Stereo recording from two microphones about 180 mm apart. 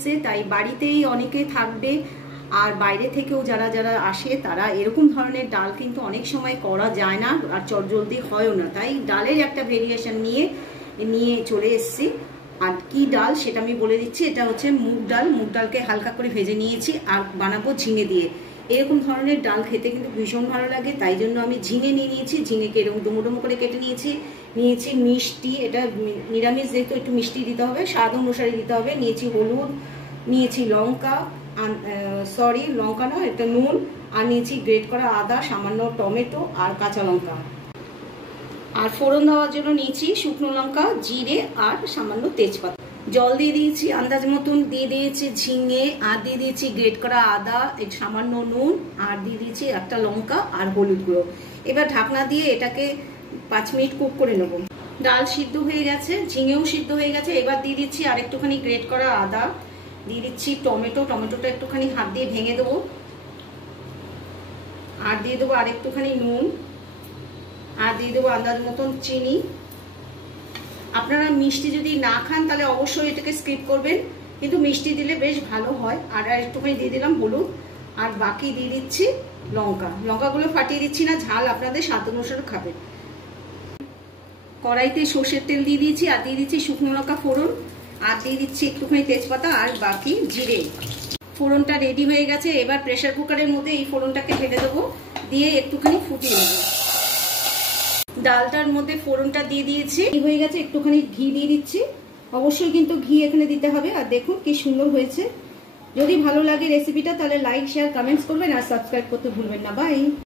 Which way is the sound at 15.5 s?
80° right.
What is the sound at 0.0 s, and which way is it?
A woman's voice, 80° right.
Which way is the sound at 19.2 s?
90° right.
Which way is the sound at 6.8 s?
90° right.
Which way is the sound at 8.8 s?
90° right.